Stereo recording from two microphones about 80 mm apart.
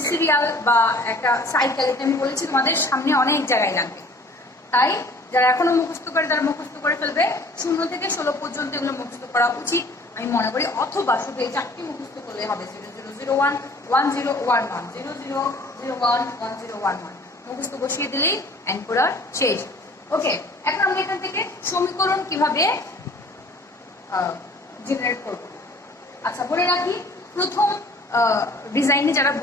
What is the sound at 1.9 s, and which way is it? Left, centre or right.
A woman's voice, left.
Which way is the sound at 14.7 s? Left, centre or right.
Left.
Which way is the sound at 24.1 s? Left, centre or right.
Left.